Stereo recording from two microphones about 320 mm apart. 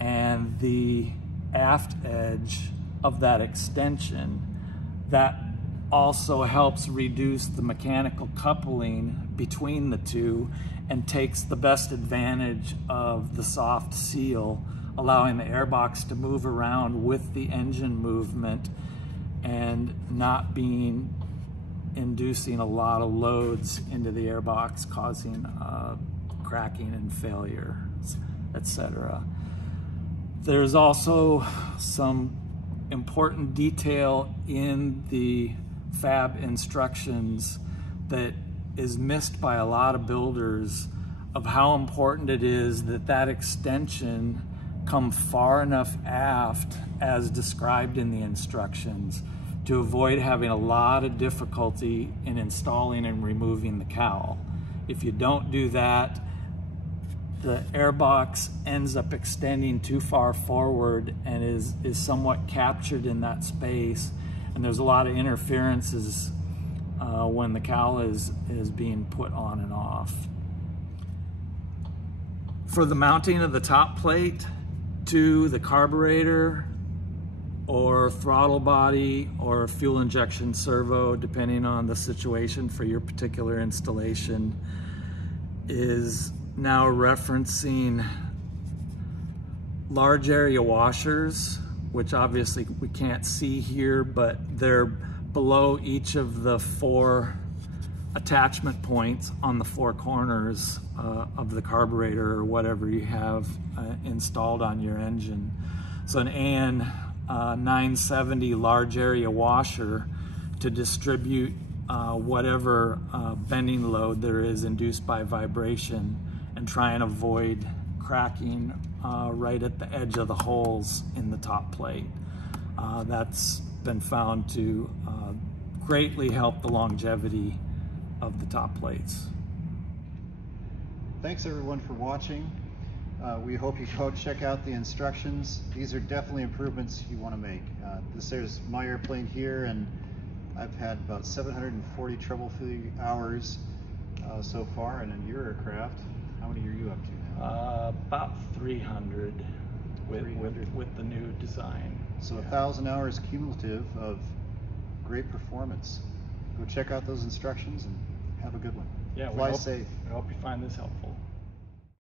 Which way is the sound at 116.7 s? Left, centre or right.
Centre.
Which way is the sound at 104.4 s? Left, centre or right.
Centre.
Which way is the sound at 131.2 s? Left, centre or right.
Centre.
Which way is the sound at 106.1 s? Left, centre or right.
Centre.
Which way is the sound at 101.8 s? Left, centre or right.
Centre.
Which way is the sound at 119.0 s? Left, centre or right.
Centre.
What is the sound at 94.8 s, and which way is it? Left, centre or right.
Speech, centre.